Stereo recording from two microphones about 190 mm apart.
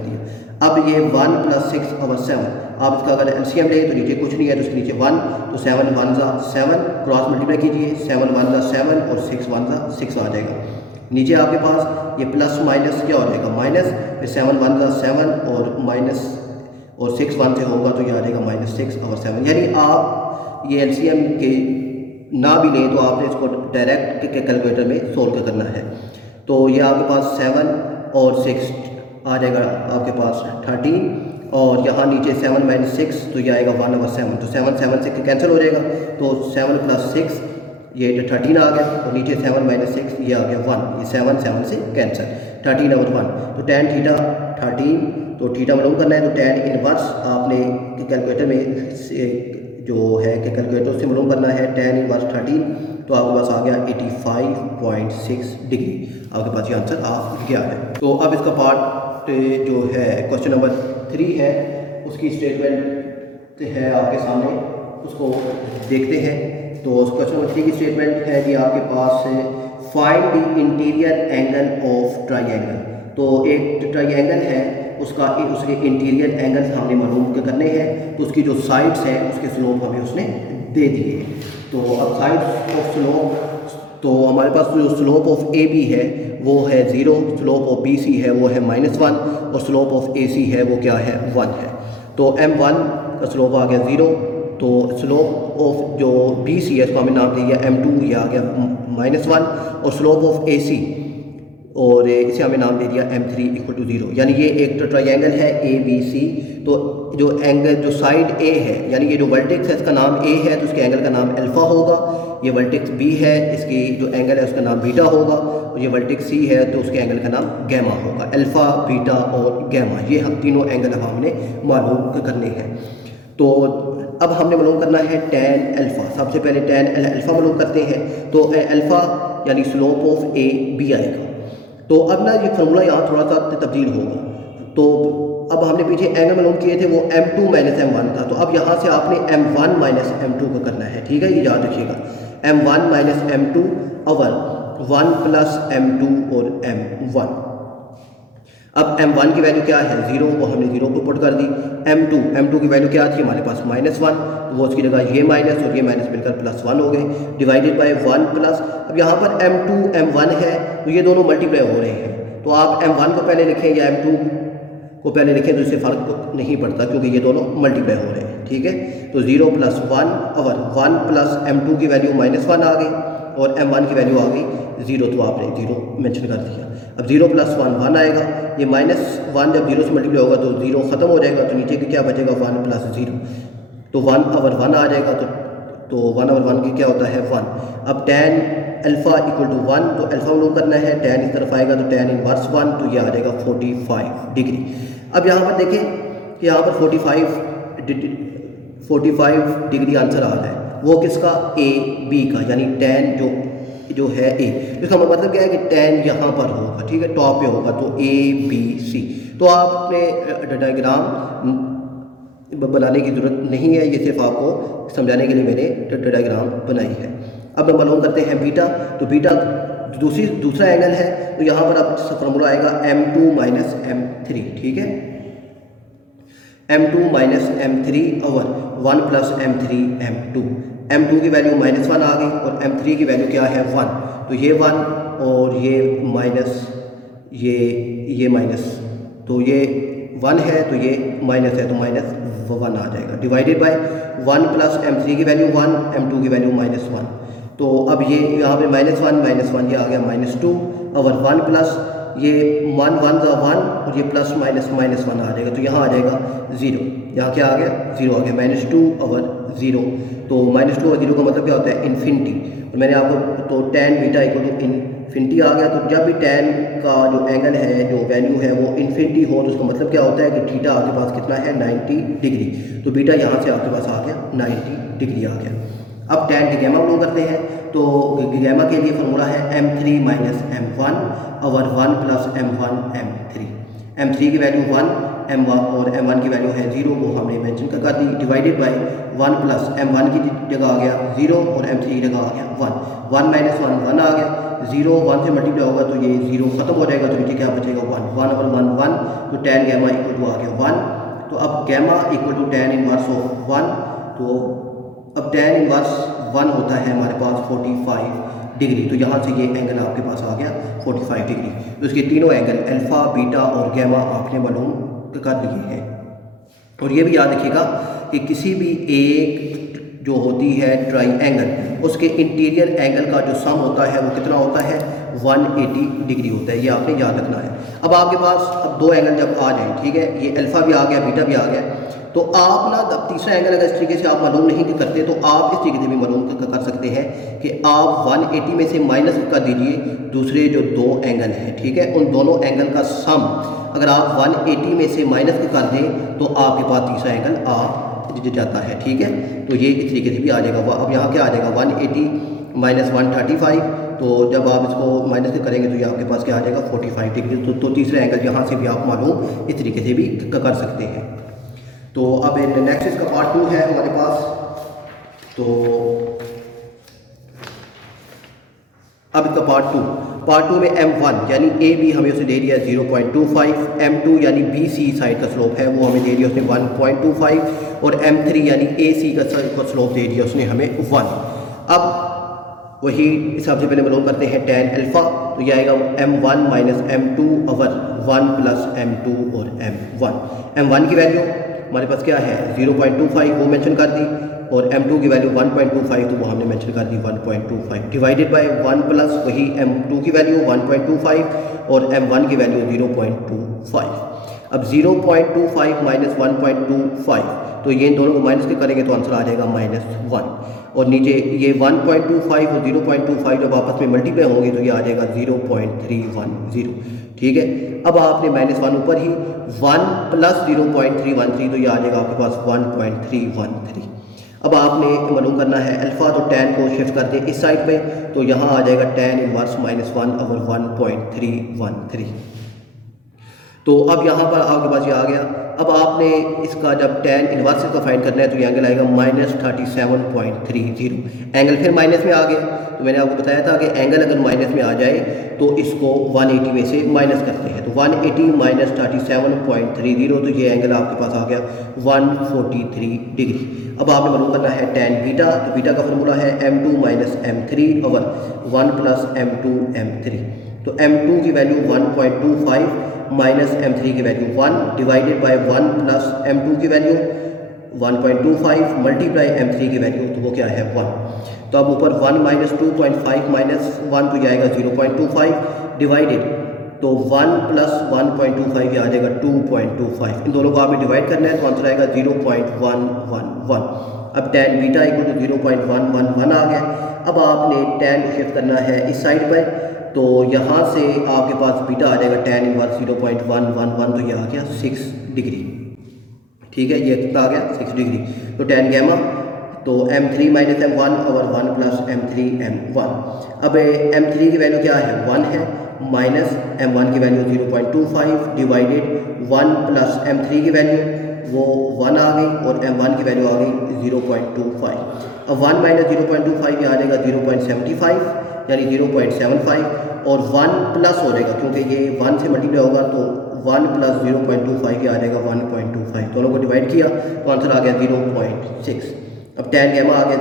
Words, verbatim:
अब ये one plus six over seven, आप इसका अगर एलसीएम लें तो नीचे कुछ नहीं है तो उसके नीचे वन, तो सेवन वन ज़ा सेवन, क्रॉस मल्टीप्लाई कीजिए, सेवन वन ज़ा सेवन और सिक्स वन ज़ा सिक्स आ जाएगा। नीचे आपके पास ये प्लस माइनस क्या हो जाएगा, माइनस, फिर सेवन वन ज़ा सेवन और माइनस और सिक्स वन से होगा तो ये आ जाएगा माइनस सिक्स ओवर सेवन। यानी आप ये एलसीएम के ना भी लें तो आपने इसको डायरेक्ट के कैलकुलेटर में सोल्व करना है। तो ये आपके पास सेवन और सिक्स आ जाएगा आपके पास थर्टीन, और यहाँ नीचे सेवन माइनस सिक्स तो ये आएगा वन ओवर सेवन, तो सेवन सेवन से कैंसिल हो जाएगा, तो सेवन प्लस सिक्स ये थर्टीन आ गया, और नीचे सेवन माइनस सिक्स ये आ गया वन, ये सेवन सेवन से कैंसिल, थर्टीन ओवर वन, तो टेन थीटा थर्टीन, तो थीटा मालूम करना है तो टेन इनवर्स आपने कैलकुलेटर में से जो है कि कैलकुलेटर से मालूम करना है, टेन इनवर्स थर्टीन, तो आपके पास आ गया eighty five point six degree, आपके पास ये आंसर आ गया है। तो अब इसका पार्ट जो है क्वेश्चन नंबर थ्री है उसकी स्टेटमेंट है आपके सामने, उसको देखते हैं। तो क्वेश्चन नंबर थ्री की स्टेटमेंट है जी आपके पास find the interior angle of triangle. तो एक ट्राइंगल है उसका उसके इंटीरियर एंगल हमने मालूम करने हैं, तो उसकी जो साइड्स हैं उसके स्लोप हमें उसने दे दिए। तो अब साइड्स ऑफ स्लोप, तो हमारे पास जो स्लोप ऑफ ए बी है वो है zero, slope of B C है वो है माइनस वन, और स्लोप ऑफ ए सी है वो क्या है, वन है। तो एम वन का स्लोप आ गया ज़ीरो, तो स्लोप ऑफ जो बी सी है इसको हमने नाम दे दिया एम टू, ये आ गया माइनस वन, और स्लोप ऑफ ए सी और इसे हमें नाम दे दिया M three equal to zero. यानी ये एक ट्रायंगल है ए बी सी, तो जो एंगल जो साइड ए है यानी ये जो वर्टेक्स है इसका नाम ए है तो उसके एंगल का नाम अल्फ़ा होगा, ये वर्टेक्स बी है इसकी जो एंगल है उसका नाम बीटा होगा, और ये वर्टेक्स सी है तो उसके एंगल का नाम गैमा होगा। अल्फ़ा, बीटा और गैमा ये हम तीनों एंगल हमने मालूम करने हैं। तो अब हमने मालूम करना है टेन अल्फ़ा, सबसे पहले टेन अल्फ़ा मालूम करते हैं। तो अल्फ़ा यानी स्लोप ऑफ ए बी आएगा। तो अब ना ये फार्मूला यहाँ थोड़ा सा तब्दील होगा। तो अब हमने पीछे एंगल मालूम किए थे वो M to minus M one था, तो अब यहाँ से आपने M one minus M to को करना है, ठीक है, ये याद रखिएगा। M one minus M to over one plus M to और एम वन। अब एम वन की वैल्यू क्या है, ज़ीरो, वो हमने ज़ीरो को पुट कर दी। एम टू एम टू की वैल्यू क्या थी हमारे पास माइनस वन, तो वो उसकी जगह ये माइनस और ये माइनस मिलकर प्लस वन हो गए, डिवाइडेड बाय वन प्लस। अब यहाँ पर एम टू एम वन है तो ये दोनों मल्टीप्लाई हो रहे हैं, तो आप एम वन को पहले लिखें या एम टू को पहले लिखें तो इससे फ़र्क नहीं पड़ता क्योंकि ये दोनों मल्टीप्लाई हो रहे हैं, ठीक है। तो zero plus one over one plus M to की वैल्यू माइनस वन आ गई और एम वन की वैल्यू आ गई ज़ीरो, तो आपने ज़ीरो मेंशन कर दिया। अब ज़ीरो प्लस वन वन आएगा, ये माइनस वन जब जीरो से मल्टीप्लाई होगा तो ज़ीरो ख़त्म हो जाएगा, तो नीचे की क्या बचेगा वन प्लस ज़ीरो, तो वन ओवर वन आ जाएगा, तो तो वन ओवर वन की क्या होता है वन। अब tan alpha equal to one, तो अल्फ़ा मालूम करना है, टेन इस तरफ आएगा तो टेन इनवर्स वन, तो ये आ जाएगा फोर्टी फाइव डिग्री। अब यहाँ पर देखें कि यहाँ पर forty five forty five degree answer आ रहा है, वो किसका, ए बी का, यानी टेन जो जो है ए, इसका मतलब क्या है कि टेन यहाँ पर होगा, ठीक है, टॉप पे होगा, तो ए बी सी। तो आपने डायग्राम बनाने की ज़रूरत नहीं है, ये सिर्फ आपको समझाने के लिए मैंने डायग्राम बनाई है। अब हम मालूम करते हैं बीटा, तो बीटा दूसरी दूसरा एंगल है, तो यहाँ पर अब फॉर्मूला आएगा M to minus M three, ठीक है, M to minus M three over one plus M three M to. M to की वैल्यू माइनस वन आ गई और एम थ्री की वैल्यू क्या है वन, तो ये वन और ये माइनस ये ये माइनस, तो ये वन है तो ये माइनस है तो माइनस वन आ जाएगा, divided by one plus M three की वैल्यू वन, एम टू की वैल्यू माइनस वन। तो अब ये यहाँ पे माइनस वन माइनस वन ये आ गया minus two over one plus ये वन वन का वन और ये प्लस माइनस माइनस वन आ जाएगा, तो यहाँ आ जाएगा ज़ीरो, यहाँ क्या आ गया ज़ीरो आ गया, माइनस टू ओवर ज़ीरो। तो माइनस टू ओवर ज़ीरो का मतलब क्या होता है इन्फिनिटी, और मैंने आपको तो tan beta equal to infinity आ गया। तो जब भी टेन का जो एंगल है जो वैल्यू है वो इन्फिनिटी हो तो उसका मतलब क्या होता है कि थीटा आपके पास कितना है नाइन्टी डिग्री, तो बीटा यहाँ से आपके पास आ गया नाइन्टी डिग्री आ गया। अब tan डी गैमा लो करते हैं, तो गैमा के लिए फॉर्मूला है M three minus M one over one plus M one M three. M three की वैल्यू वन, एम वन और एम वन की वैल्यू है जीरो, वो हमने मेंशन कर दी, divided by one plus M one की जगह आ गया जीरो और एम थ्री की जगह आ गया one, one minus one one आ गया, जीरो वन से मल्टीप्लाई होगा तो ये जीरो खत्म हो जाएगा, तो नीचे क्या बचेगा वन, वन और वन वन, तो tan गैमा इक्वल टू आ गया वन। तो अब gamma equal to tan inverse of one, तो अब tan इनवर्स वन होता है हमारे पास फोर्टी फाइव डिग्री, तो यहाँ से ये एंगल आपके पास आ गया फोर्टी फाइव डिग्री। तो इसके तीनों एंगल अल्फ़ा, बीटा और गैमा आपने मालूम कर लिए हैं। और ये भी याद रखिएगा कि किसी भी एक जो होती है ट्राइंगल, उसके इंटीरियर एंगल का जो सम होता है वो कितना होता है, वन एटी डिग्री होता है, ये आपने याद रखना है। अब आपके पास अब दो एंगल जब आ जाए, ठीक है, ये अल्फ़ा भी आ गया, बीटा भी आ गया, तो आप ना अब तीसरा एंगल अगर इस तरीके से आप मालूम नहीं करते तो आप इस तरीके से भी मालूम कर सकते हैं कि आप वन एटी में से माइनस कर दीजिए दूसरे जो दो एंगल हैं, ठीक है, उन दोनों एंगल का सम अगर आप वन एटी में से माइनस कर दें तो आपके पास तीसरा एंगल आ जाता है, ठीक है। तो ये इस तरीके से भी आ जाएगा। अब यहाँ क्या आ जाएगा one eighty minus one thirty five, तो जब आप इसको माइनस करेंगे तो ये आपके पास क्या आ जाएगा फोर्टी फाइव डिग्री। तो, तो तीसरा एंगल यहाँ से भी आप मालूम इस तरीके से भी कर सकते हैं। तो अब नेक्स्ट इसका पार्ट टू है हमारे पास। तो अब इसका पार्ट टू पार्ट टू में एम वन यानी ए बी हमें उसे दे दिया zero point two five, M to यानी बी सी साइड का स्लोप है वो हमें दे दिया उसने वन पॉइंट टू फाइव, और एम थ्री यानी ए सी का स्लोप दे दिया उसने हमें वन। अब वही सबसे पहले मालूम करते हैं tan अल्फ़ा, तो ये आएगा M one minus M to over one plus M to और एम वन। एम वन की वैल्यू हमारे पास क्या है ज़ीरो पॉइंट टू फाइव, वो मेंशन कर दी, और एम टू की value one point two five, तो वो हमने मेंशन कर दी one point two five, divided by one plus वही एम टू की value one point two five और एम वन की value zero point two five. अब zero point two five minus one point two five, तो ये इन दोनों को minus के करेंगे तो आंसर आ जाएगा माइनस वन, और नीचे ये वन पॉइंट टू फाइव और ज़ीरो पॉइंट टू फाइव जब आपस में मल्टीप्लाई होंगे तो ये आ जाएगा zero point three one zero, ठीक है। अब आपने माइनस वन ऊपर ही, one plus zero point three one three, तो ये आ जाएगा आपके पास one point three one three. अब आपने मालूम करना है अल्फ़ा, तो tan को शिफ्ट कर दें इस साइड पे, तो यहाँ आ जाएगा tan inverse minus one over one point three one three. तो अब यहाँ पर आपके पास ये आ गया। अब आपने इसका जब tan इनवर्स का फाइंड करना है तो ये एंगल आएगा minus thirty seven point three zero, angle फिर माइनस में आ गया। तो मैंने आपको बताया था कि एंगल अगर माइनस में आ जाए तो इसको वन एटी में से माइनस करते हैं, तो one eighty minus thirty seven point three zero, तो ये एंगल आपके पास आ गया वन फोर्टी थ्री डिग्री। अब आपने मालूम करना है tan बीटा, तो बीटा का फॉर्मूला है M to minus M three over one plus M to M three. तो एम टू की value one point two five minus M three की value one, divided by one plus M to की value one point two five multiply M three की value, तो वो क्या है one. तो अब ऊपर one minus two point five minus one, तो ये आएगा zero point two five, divided तो one plus one point two five ये आ जाएगा टू पॉइंट टू फाइव। इन दोनों को आपने डिवाइड करना है तो आंसर आएगा zero point one one one. अब tan beta equal to zero point one one one आ गया। अब आपने tan शिफ्ट करना है इस साइड पर, तो यहाँ से आपके पास बीटा आ जाएगा tan inverse zero point one one one, तो ये आ गया सिक्स डिग्री, ठीक है, ये कितना आ गया सिक्स डिग्री। तो tan गैमा तो M three minus M one over one plus M three M one. अब एम थ्री की वैल्यू क्या है वन है, माइनस एम वन की value zero point two five divided one plus M three की value वो one आ गई और एम वन की वैल्यू आ गई ज़ीरो पॉइंट टू फाइव। अब one minus zero point two five ये आ जाएगा ज़ीरो पॉइंट सेवेंटी फाइव यानी ज़ीरो पॉइंट सेवन फाइव, और वन प्लस हो जाएगा क्योंकि ये वन से मल्टीप्लाई होगा, तो one plus zero point two five ये आ जाएगा वन पॉइंट टू फाइव। दोनों को डिवाइड किया तो आंसर आ गया ज़ीरो पॉइंट सिक्स। अब tan गैमा आ गया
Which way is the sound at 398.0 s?
60° left (ahead or behind).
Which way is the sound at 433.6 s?
60° left (ahead or behind).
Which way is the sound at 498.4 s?
55° left (ahead or behind).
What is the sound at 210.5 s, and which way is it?
A man's voice, 60° left (ahead or behind).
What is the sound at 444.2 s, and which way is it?
A man's voice, 55° left (ahead or behind).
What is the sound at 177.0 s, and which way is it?
A man's voice, 55° left (ahead or behind).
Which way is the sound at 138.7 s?
50° left (ahead or behind).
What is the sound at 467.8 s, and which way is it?
A man's voice, 55° left (ahead or behind).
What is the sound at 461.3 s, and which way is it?
A man's voice, 55° left (ahead or behind).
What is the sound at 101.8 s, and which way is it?
A man's voice, 60° left (ahead or behind).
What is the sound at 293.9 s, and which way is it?
A man's voice, 65° left (ahead or behind).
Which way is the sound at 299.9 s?
65° left (ahead or behind).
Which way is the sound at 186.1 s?
55° left (ahead or behind).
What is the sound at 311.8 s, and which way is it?
A man's voice, 65° left (ahead or behind).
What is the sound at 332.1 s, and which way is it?
A man's voice, 55° left (ahead or behind).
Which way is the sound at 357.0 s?
60° left (ahead or behind).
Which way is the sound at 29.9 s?
60° left (ahead or behind).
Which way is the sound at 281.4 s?
65° left (ahead or behind).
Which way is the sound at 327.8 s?
60° left (ahead or behind).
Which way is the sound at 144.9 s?
50° left (ahead or behind).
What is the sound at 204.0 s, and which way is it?
A man's voice, 55° left (ahead or behind).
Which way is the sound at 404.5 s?
55° left (ahead or behind).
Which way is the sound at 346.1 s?
60° left (ahead or behind).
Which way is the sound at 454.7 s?
55° left (ahead or behind).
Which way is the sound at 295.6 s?
60° left (ahead or behind).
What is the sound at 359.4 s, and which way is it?
A man's voice, 65° left (ahead or behind).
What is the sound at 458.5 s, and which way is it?
A man's voice, 55° left (ahead or behind).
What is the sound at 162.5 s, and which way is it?
A man's voice, 55° left (ahead or behind).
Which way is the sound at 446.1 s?
55° left (ahead or behind).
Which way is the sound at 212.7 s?
60° left (ahead or behind).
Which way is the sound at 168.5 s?
55° left (ahead or behind).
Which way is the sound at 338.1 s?
60° left (ahead or behind).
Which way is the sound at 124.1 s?
55° left (ahead or behind).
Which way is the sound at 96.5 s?
55° left (ahead or behind).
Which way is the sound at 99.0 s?
60° left (ahead or behind).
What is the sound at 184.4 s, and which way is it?
A man's voice, 55° left (ahead or behind).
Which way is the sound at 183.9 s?
55° left (ahead or behind).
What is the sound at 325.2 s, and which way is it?
A man's voice, 60° left (ahead or behind).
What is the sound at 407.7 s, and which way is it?
A man's voice, 60° left (ahead or behind).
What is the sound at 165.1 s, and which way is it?
A man's voice, 55° left (ahead or behind).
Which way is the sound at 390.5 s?
55° left (ahead or behind).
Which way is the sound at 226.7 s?
60° left (ahead or behind).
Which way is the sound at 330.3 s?
60° left (ahead or behind).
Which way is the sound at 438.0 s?
55° left (ahead or behind).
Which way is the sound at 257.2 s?
55° left (ahead or behind).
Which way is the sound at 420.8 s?
60° left (ahead or behind).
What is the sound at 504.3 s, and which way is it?
A man's voice, 55° left (ahead or behind).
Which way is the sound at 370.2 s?
60° left (ahead or behind).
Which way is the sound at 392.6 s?
60° left (ahead or behind).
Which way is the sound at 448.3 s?
55° left (ahead or behind).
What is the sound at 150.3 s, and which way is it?
A man's voice, 50° left (ahead or behind).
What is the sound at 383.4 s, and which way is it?
A man's voice, 55° left (ahead or behind).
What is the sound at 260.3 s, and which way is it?
A man's voice, 55° left (ahead or behind).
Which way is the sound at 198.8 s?
55° left (ahead or behind).